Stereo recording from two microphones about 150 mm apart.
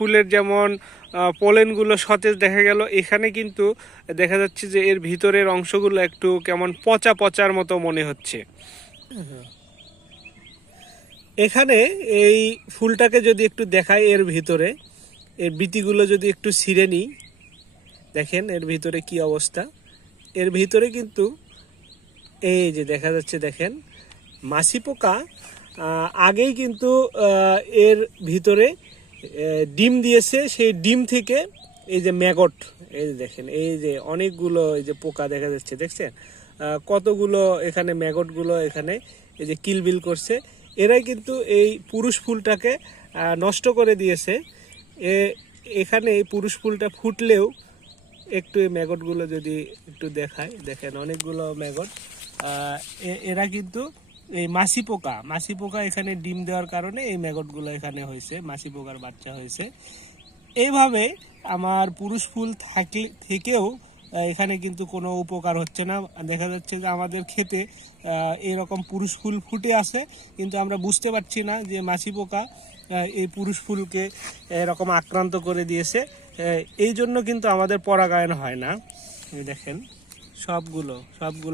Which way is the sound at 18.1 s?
45° right (ahead or behind).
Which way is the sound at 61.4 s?
40° right (ahead or behind).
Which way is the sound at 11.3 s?
50° right (ahead or behind).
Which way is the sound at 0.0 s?
Centre (ahead or behind).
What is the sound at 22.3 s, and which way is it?
Speech, 45° right (ahead or behind).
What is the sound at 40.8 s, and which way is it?
Speech, 45° right (ahead or behind).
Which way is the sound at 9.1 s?
45° right (ahead or behind).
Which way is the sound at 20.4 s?
45° right (ahead or behind).